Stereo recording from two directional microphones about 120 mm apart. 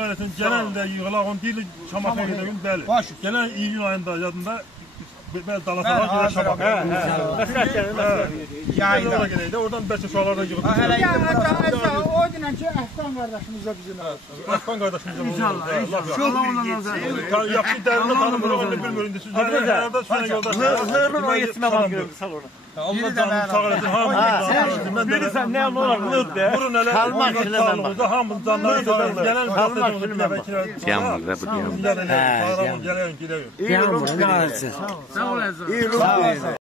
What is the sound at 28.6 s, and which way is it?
A man's voice, 10° left (ahead or behind).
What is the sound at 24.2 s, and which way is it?
A man's voice, 15° left (ahead or behind).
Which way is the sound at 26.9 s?
15° left (ahead or behind).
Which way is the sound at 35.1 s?
Centre (ahead or behind).